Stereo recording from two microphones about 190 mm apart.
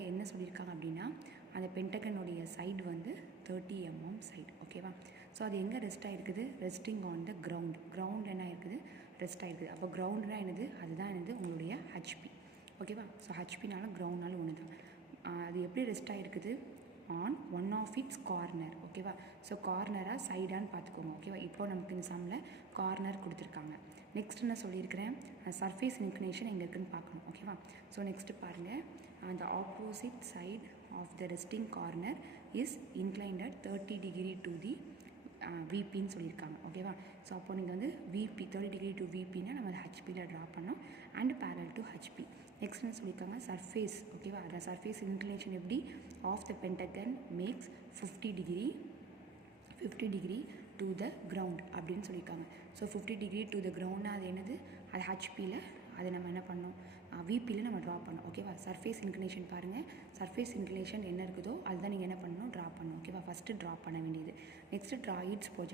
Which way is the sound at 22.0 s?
60° right (ahead or behind).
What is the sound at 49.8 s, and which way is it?
A woman's voice, 60° right (ahead or behind).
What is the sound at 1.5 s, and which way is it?
A woman's voice, 60° right (ahead or behind).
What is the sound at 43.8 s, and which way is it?
A woman's voice, 60° right (ahead or behind).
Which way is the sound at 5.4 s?
60° right (ahead or behind).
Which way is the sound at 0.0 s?
65° right (ahead or behind).